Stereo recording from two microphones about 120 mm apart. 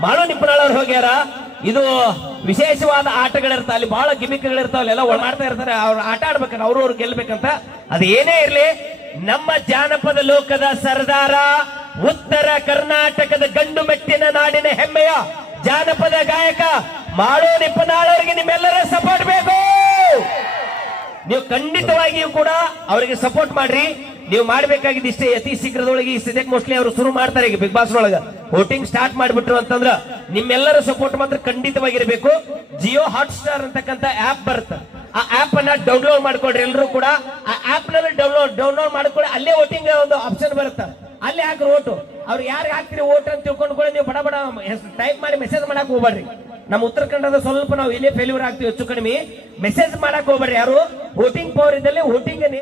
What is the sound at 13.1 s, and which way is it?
A man's voice, 70° right (ahead or behind).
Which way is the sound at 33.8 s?
10° left (ahead or behind).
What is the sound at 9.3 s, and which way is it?
A man's voice, 15° left (ahead or behind).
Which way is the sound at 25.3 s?
80° right.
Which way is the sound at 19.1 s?
65° right (ahead or behind).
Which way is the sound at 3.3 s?
65° right (ahead or behind).